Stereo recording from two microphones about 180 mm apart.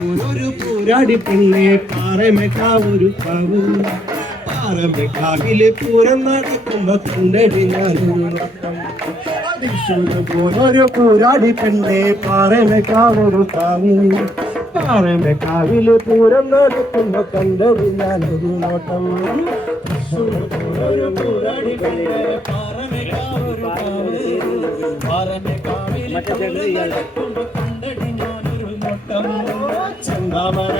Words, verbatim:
ഒരു പൂരാടി പെണ്ണെ പാറമേക്കാവൊരു കാവ് പാറമേക്കാവിലെ പൂരം നടക്കുമ്പോ കണ്ടടി ഞാനൊരു നൃത്തം പോലൊരു പൂരാടി പെണ്ണെ പാറമേക്കാവൊരു കാവ് പാറമേക്കാവിലെ പൂരം നടക്കുമ്പോ കണ്ടടി ഞാനൊരു നോട്ടം ഒരു പൂരാടി പെണ്ണെ പാറമേക്കാവൊരു കാവ് പാറമേക്കാവിലെ പൂരം നടക്കുമ്പോ കണ്ടടി ഞാനൊരു നോട്ടം ചെന്താമര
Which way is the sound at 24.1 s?
35° left (ahead or behind).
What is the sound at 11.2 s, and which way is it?
Music, 20° right (ahead or behind).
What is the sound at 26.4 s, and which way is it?
Speech, 35° left (ahead or behind).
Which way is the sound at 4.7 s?
45° right (ahead or behind).